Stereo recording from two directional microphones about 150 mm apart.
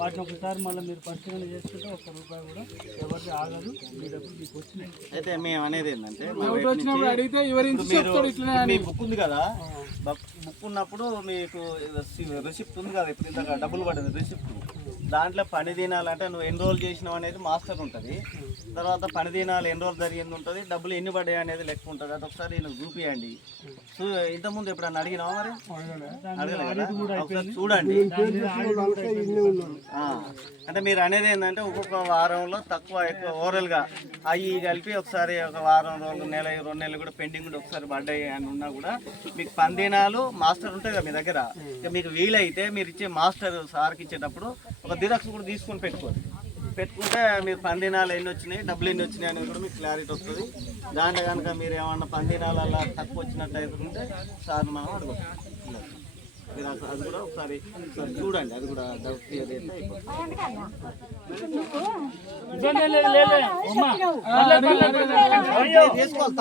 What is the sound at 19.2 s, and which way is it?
Speech, 45° left (ahead or behind).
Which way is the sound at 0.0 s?
40° left (ahead or behind).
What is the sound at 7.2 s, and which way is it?
Speech, 35° left (ahead or behind).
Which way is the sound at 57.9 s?
35° left (ahead or behind).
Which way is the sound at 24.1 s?
50° left (ahead or behind).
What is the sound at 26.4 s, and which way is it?
Speech, 45° left (ahead or behind).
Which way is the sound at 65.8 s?
55° left (ahead or behind).